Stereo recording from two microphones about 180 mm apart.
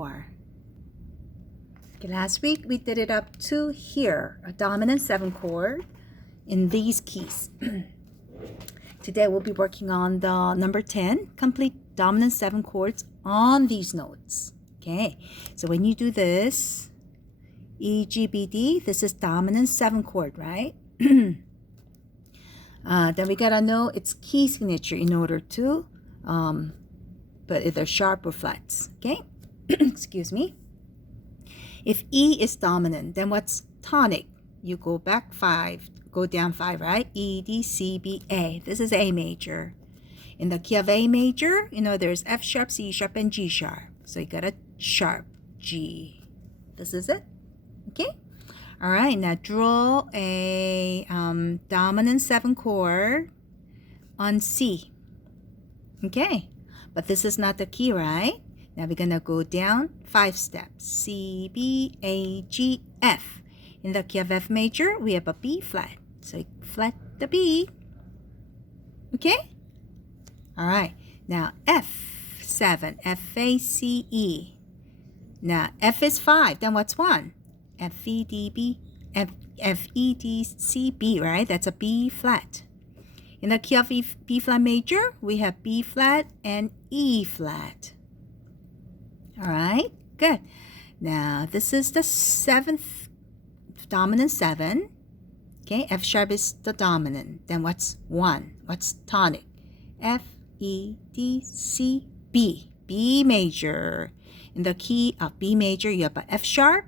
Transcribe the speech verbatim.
Okay, last week we did it up to here, a dominant seven chord in these keys. Today we'll be working on the number ten, complete dominant seven chords on these notes. Okay, so when you do this, E, G, B, D, this is dominant seven chord, right? uh, then we gotta know its key signature in order to um, put either sharp or flats. Okay, excuse me. If E is dominant, then what's tonic? You go back five, go down five, right? E, D, C, B, A. This is A major. In the key of A major, you know, there's F sharp, C sharp, and G sharp. So you got a sharp G. This is it. Okay. All right. Now draw a um, dominant seven chord on C. Okay. But this is not the key, right? Now we're gonna go down five steps. C, B, A, G, F. In the key of F major, we have a B flat. So flat the B. Okay? All right. Now F seven, F, A, C, E. Now F is five. Then what's one? F, E, D, B, F, F, E, D, C, B, right? That's a B flat. In the key of E, B flat major, we have B flat and E flat. All right, good. Now this is the seventh dominant seven. Okay, F sharp is the dominant. Then what's one? What's tonic? F, E, D, C, B. B major. In the key of B major, you have a F sharp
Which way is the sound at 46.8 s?
25° left (ahead or behind).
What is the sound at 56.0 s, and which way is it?
A woman's voice, 35° left (ahead or behind).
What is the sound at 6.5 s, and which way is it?
Speech, 35° left (ahead or behind).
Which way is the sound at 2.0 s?
10° left (ahead or behind).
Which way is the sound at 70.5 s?
35° left (ahead or behind).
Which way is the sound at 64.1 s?
40° left (ahead or behind).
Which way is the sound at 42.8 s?
45° left (ahead or behind).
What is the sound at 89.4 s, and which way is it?
Speech, 35° left (ahead or behind).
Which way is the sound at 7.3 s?
15° left (ahead or behind).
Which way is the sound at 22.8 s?
35° left (ahead or behind).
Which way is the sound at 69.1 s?
35° left (ahead or behind).